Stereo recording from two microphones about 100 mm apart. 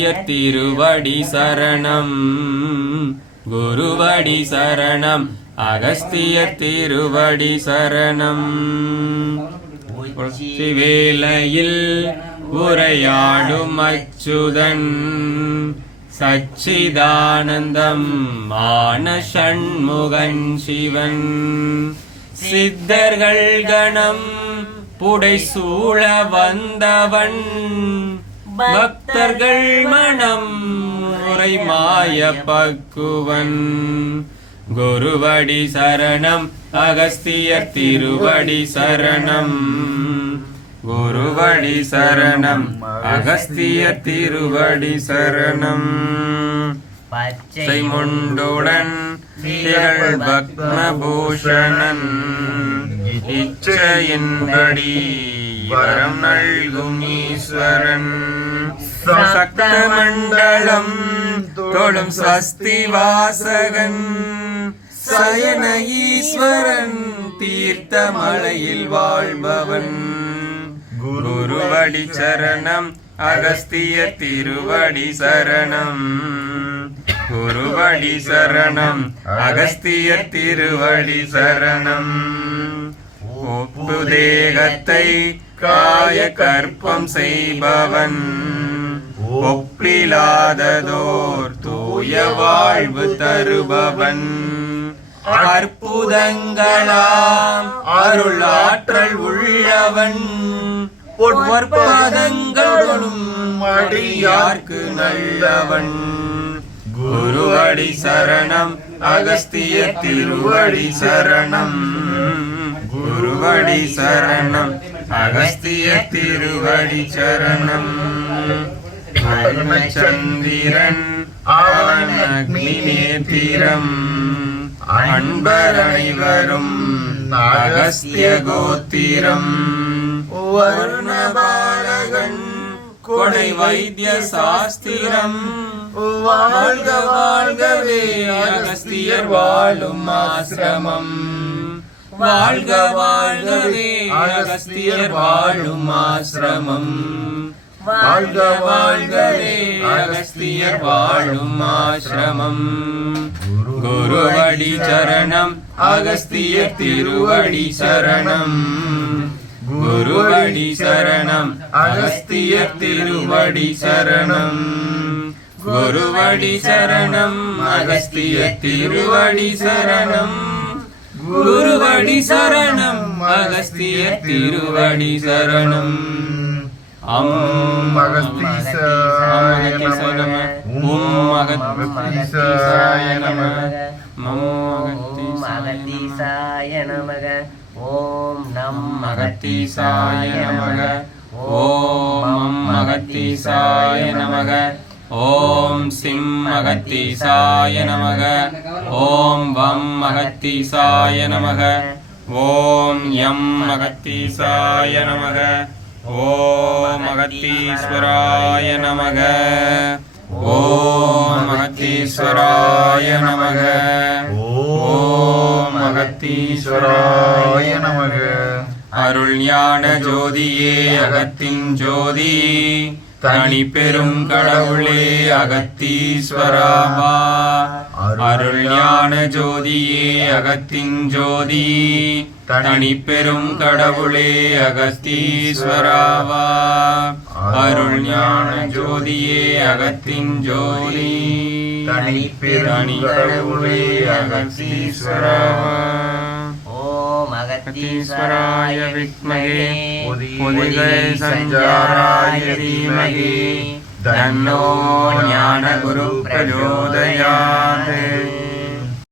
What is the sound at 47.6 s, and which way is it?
Mantra, 20° right (ahead or behind).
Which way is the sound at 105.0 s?
30° right (ahead or behind).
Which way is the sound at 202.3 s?
90° right.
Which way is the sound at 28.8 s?
70° right (ahead or behind).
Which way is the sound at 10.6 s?
60° right (ahead or behind).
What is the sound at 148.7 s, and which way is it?
Mantra, 55° right (ahead or behind).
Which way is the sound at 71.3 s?
30° right (ahead or behind).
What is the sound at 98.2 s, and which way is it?
Male singing, 45° right (ahead or behind).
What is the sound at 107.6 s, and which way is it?
Male singing, 45° right (ahead or behind).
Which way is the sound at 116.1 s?
35° right (ahead or behind).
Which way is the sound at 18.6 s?
70° right (ahead or behind).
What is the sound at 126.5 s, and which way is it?
Mantra, 35° right (ahead or behind).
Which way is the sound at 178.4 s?
30° right (ahead or behind).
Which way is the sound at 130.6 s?
25° right (ahead or behind).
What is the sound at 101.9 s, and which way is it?
Male singing, 45° right (ahead or behind).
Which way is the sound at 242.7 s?
60° right (ahead or behind).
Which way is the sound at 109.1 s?
45° right (ahead or behind).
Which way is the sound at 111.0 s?
35° right (ahead or behind).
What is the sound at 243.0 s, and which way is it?
Mantra, 35° right (ahead or behind).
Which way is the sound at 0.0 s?
60° right (ahead or behind).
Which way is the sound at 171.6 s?
65° right (ahead or behind).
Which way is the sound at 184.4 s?
50° right (ahead or behind).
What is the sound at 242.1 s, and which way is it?
Mantra, 35° right (ahead or behind).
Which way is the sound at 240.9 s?
50° right (ahead or behind).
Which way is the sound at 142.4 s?
65° right (ahead or behind).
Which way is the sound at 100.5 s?
50° right (ahead or behind).